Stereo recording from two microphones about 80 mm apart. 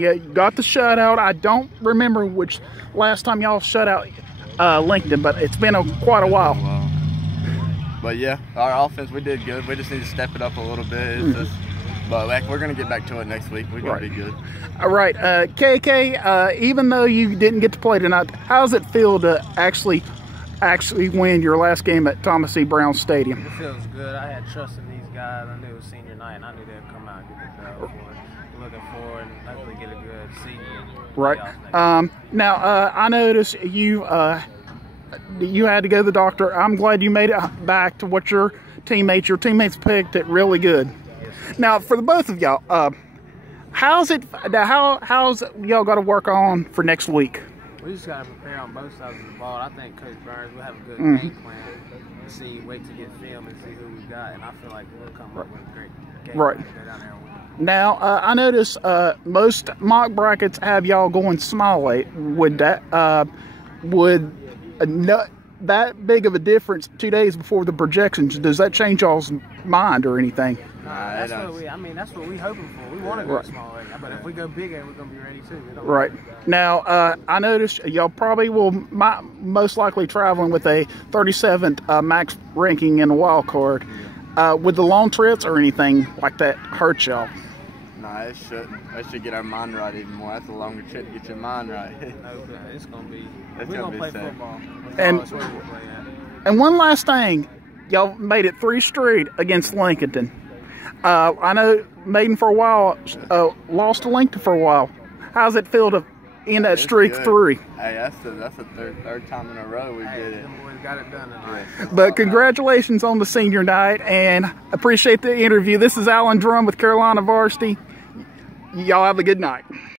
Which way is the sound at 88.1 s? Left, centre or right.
Left.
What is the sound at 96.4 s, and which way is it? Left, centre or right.
Speech, right.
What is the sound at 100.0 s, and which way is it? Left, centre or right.
Speech, right.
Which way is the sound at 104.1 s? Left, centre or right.
Right.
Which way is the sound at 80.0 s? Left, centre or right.
Right.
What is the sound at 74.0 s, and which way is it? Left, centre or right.
Speech, right.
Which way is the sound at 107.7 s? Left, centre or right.
Left.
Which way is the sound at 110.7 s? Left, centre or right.
Right.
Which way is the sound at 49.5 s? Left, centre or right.
Right.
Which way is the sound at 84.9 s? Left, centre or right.
Right.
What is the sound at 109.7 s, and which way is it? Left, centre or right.
Speech, left.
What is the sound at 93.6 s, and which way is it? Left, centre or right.
Speech, centre.